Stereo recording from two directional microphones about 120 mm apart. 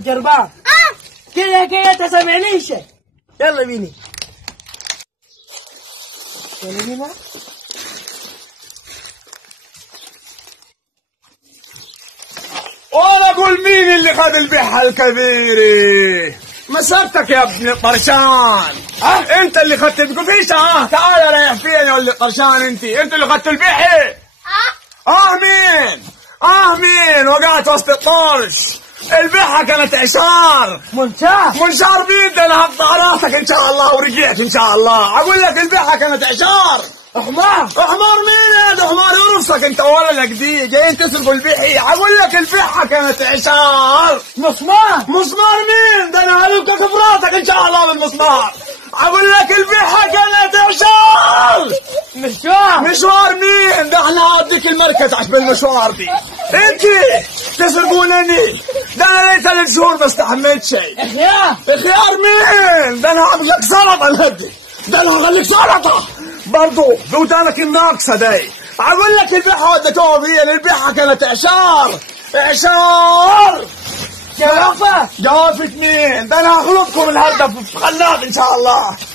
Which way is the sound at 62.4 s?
25° left (ahead or behind).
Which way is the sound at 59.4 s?
15° left (ahead or behind).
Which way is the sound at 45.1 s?
30° left (ahead or behind).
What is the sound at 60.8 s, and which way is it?
Speech, 40° left (ahead or behind).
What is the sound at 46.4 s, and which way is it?
A man's voice, 45° left (ahead or behind).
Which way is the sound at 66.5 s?
25° left (ahead or behind).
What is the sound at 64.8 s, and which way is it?
Speech, 45° left (ahead or behind).